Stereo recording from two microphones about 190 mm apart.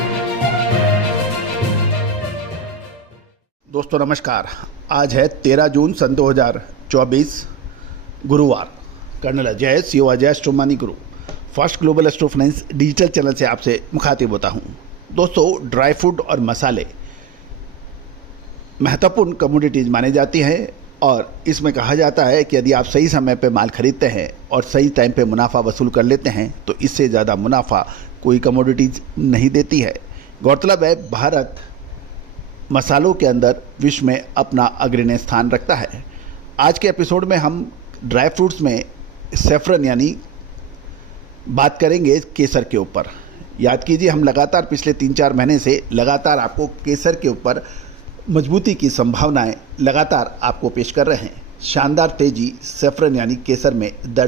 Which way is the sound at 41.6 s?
45° right (ahead or behind).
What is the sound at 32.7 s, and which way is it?
A man's voice, 45° right (ahead or behind).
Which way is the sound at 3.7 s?
45° right (ahead or behind).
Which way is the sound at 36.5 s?
50° right (ahead or behind).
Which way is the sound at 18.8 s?
50° right (ahead or behind).